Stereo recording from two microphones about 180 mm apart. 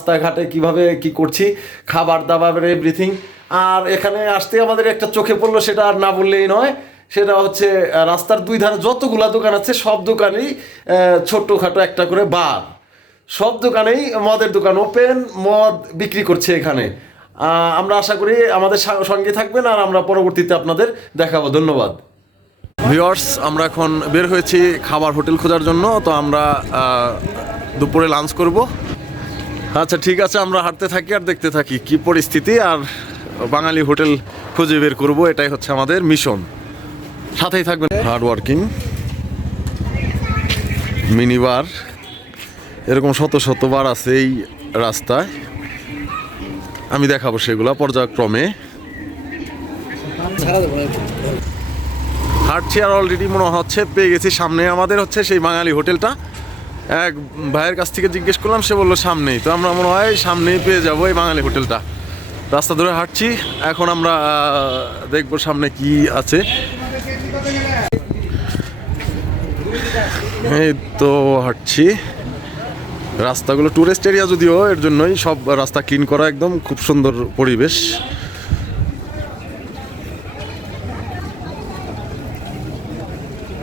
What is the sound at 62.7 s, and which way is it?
A man's voice, 5° left (ahead or behind).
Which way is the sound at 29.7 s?
Centre (ahead or behind).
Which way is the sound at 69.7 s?
5° left (ahead or behind).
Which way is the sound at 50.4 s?
55° left (ahead or behind).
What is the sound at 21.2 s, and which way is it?
Speech, 5° right (ahead or behind).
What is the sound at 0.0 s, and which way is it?
Speech, 10° right (ahead or behind).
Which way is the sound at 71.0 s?
5° left (ahead or behind).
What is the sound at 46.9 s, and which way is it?
Speech, centre (ahead or behind).